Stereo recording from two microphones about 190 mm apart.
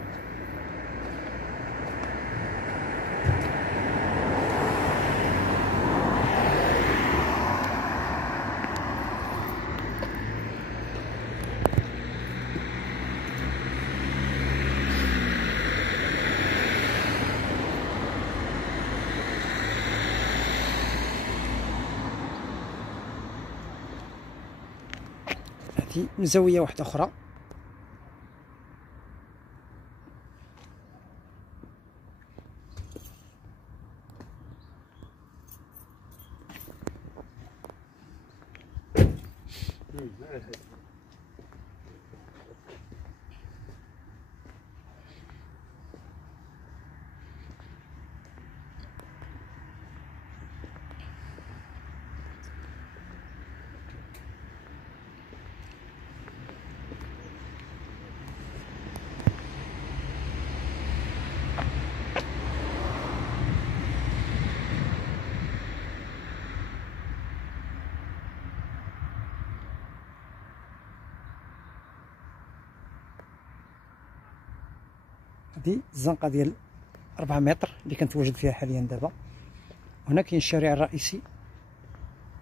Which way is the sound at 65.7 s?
70° right (ahead or behind).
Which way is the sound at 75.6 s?
15° right (ahead or behind).